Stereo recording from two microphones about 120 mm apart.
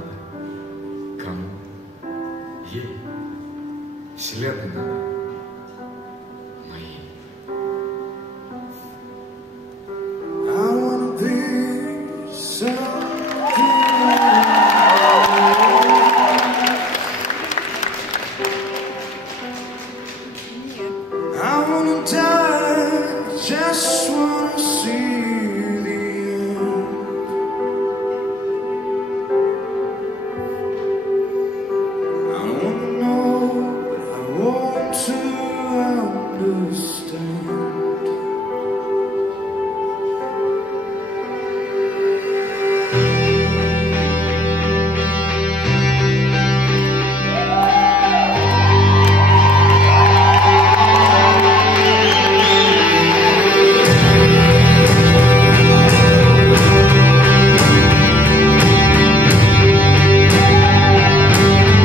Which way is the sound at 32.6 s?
10° right (ahead or behind).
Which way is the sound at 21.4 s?
Centre (ahead or behind).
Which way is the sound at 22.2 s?
15° right (ahead or behind).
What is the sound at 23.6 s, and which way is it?
Music, centre (ahead or behind).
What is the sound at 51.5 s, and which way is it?
Music, 10° right (ahead or behind).